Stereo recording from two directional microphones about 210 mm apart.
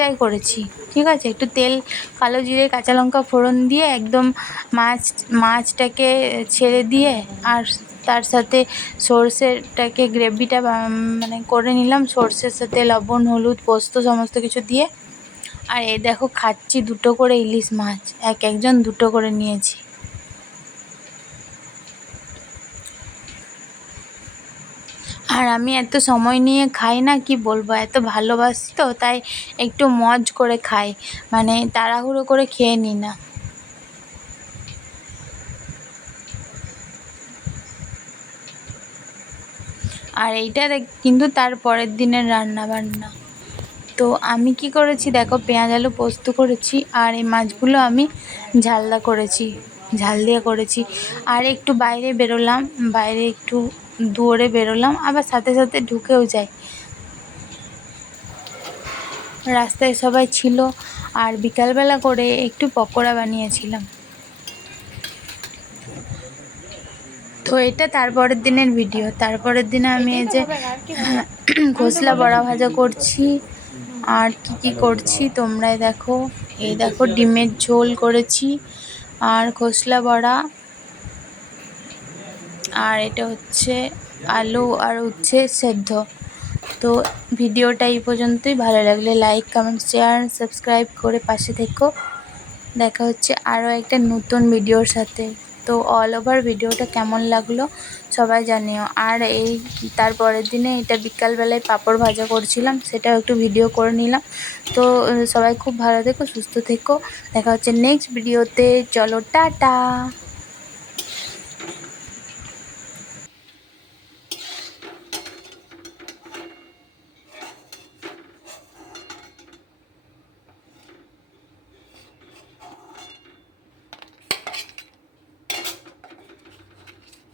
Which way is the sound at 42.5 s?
5° left (ahead or behind).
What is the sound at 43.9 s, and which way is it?
A woman's voice, 5° left (ahead or behind).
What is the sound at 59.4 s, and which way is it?
A woman's voice, 5° left (ahead or behind).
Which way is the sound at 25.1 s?
Centre (ahead or behind).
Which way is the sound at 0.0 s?
10° left (ahead or behind).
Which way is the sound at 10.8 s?
Centre (ahead or behind).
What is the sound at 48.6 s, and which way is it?
A woman's voice, 15° left (ahead or behind).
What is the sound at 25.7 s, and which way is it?
Speech, 5° left (ahead or behind).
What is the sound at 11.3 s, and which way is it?
A woman's voice, 15° left (ahead or behind).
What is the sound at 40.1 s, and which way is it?
Speech, 5° left (ahead or behind).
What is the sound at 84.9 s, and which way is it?
Speech, 10° left (ahead or behind).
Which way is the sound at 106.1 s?
10° left (ahead or behind).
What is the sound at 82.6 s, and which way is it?
Speech, 5° left (ahead or behind).